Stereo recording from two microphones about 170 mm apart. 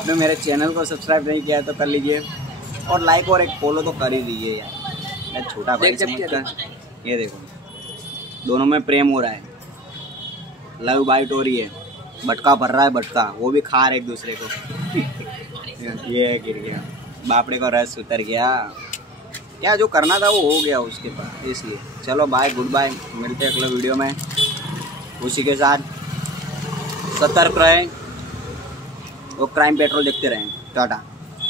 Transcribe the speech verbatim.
आपने मेरे चैनल को सब्सक्राइब नहीं किया है तो कर लीजिए और लाइक और एक फॉलो तो कर ही दीजिए यार। मैं छोटा भाई समझकर ये देखो दोनों में प्रेम हो रहा है, लव बाइट हो रही है, बटका भर रहा है बटका, वो भी खा रहे एक दूसरे को। ये गिर गया, बापड़े का रस उतर गया। क्या जो करना था वो हो गया उसके पास, इसलिए चलो बाय, गुड बाय, मिलते हैं अगले वीडियो में। उसी के साथ सतर्क रहें और क्राइम पेट्रोल देखते रहें। टाटा।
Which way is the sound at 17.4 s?
25° right (ahead or behind).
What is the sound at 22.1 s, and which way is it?
Speech, 20° right (ahead or behind).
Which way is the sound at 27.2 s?
20° right (ahead or behind).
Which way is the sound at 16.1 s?
30° right (ahead or behind).